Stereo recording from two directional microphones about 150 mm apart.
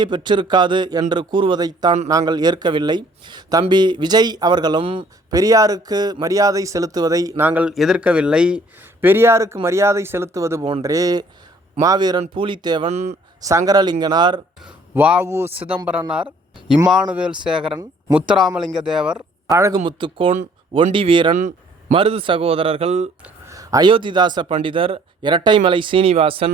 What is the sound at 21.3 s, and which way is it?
Speech, 60° right (ahead or behind).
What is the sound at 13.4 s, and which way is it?
Speech, 25° right (ahead or behind).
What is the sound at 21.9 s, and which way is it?
A man's voice, 40° right (ahead or behind).